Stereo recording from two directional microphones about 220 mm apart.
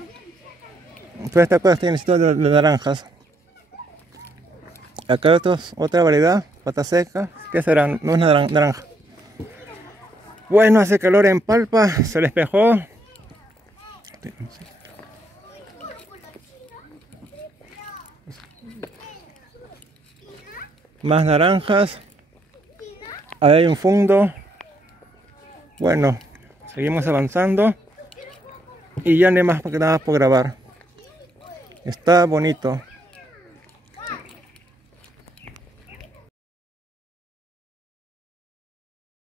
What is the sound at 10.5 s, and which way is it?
Speech, 10° right (ahead or behind).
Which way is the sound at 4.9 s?
25° right (ahead or behind).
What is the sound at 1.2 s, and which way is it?
Speech, 10° right (ahead or behind).